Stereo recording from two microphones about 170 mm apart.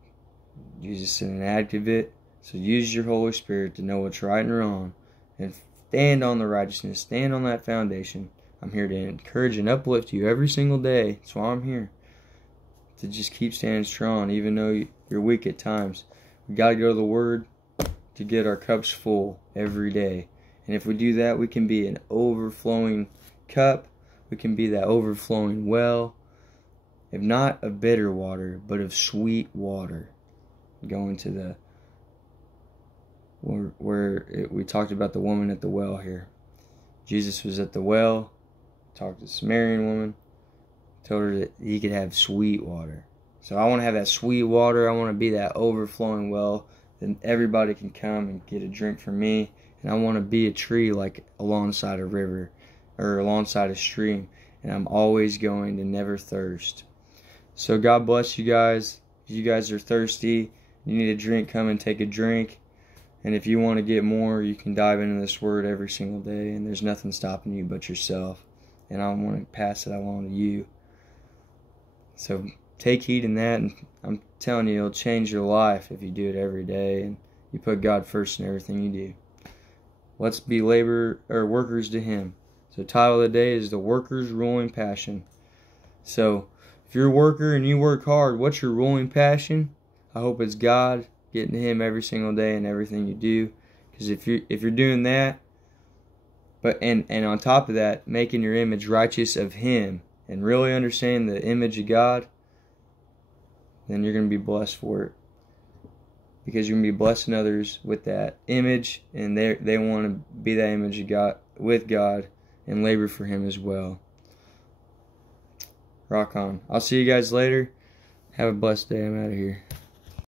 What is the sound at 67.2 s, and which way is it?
Speech, centre (ahead or behind).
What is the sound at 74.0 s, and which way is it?
Speech, 5° right (ahead or behind).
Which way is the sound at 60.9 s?
70° left (ahead or behind).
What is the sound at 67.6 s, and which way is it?
Speech, 10° right (ahead or behind).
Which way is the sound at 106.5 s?
10° right (ahead or behind).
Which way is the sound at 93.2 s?
80° left.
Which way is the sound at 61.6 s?
15° right (ahead or behind).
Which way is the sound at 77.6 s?
10° right (ahead or behind).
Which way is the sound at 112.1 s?
5° left (ahead or behind).